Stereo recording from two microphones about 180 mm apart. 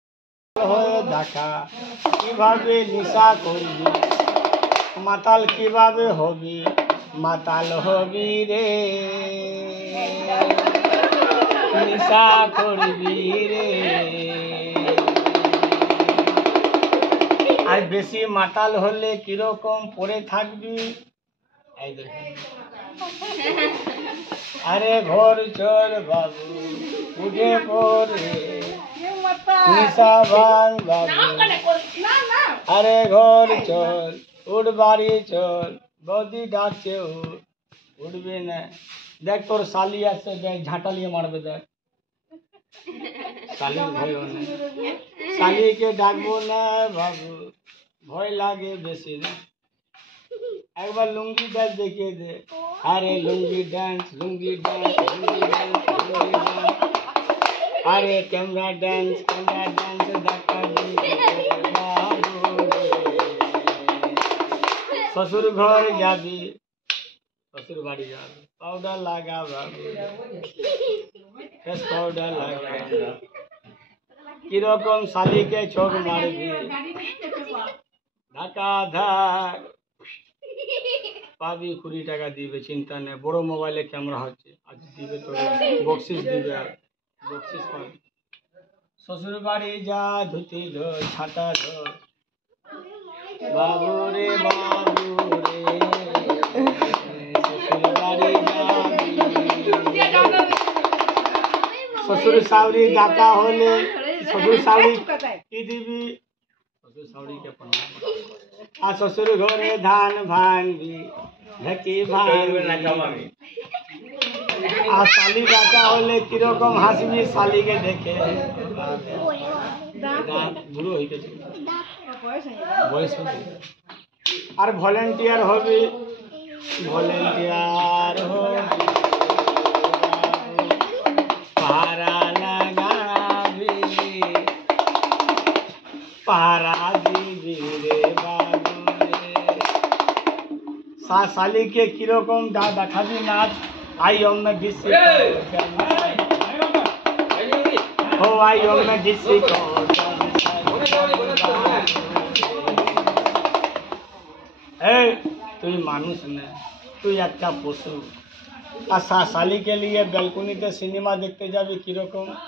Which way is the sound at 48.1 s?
20° left (ahead or behind).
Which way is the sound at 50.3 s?
55° right (ahead or behind).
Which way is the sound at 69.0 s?
15° left (ahead or behind).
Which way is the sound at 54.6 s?
15° left (ahead or behind).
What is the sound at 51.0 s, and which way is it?
Music, 10° left (ahead or behind).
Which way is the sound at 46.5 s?
30° left (ahead or behind).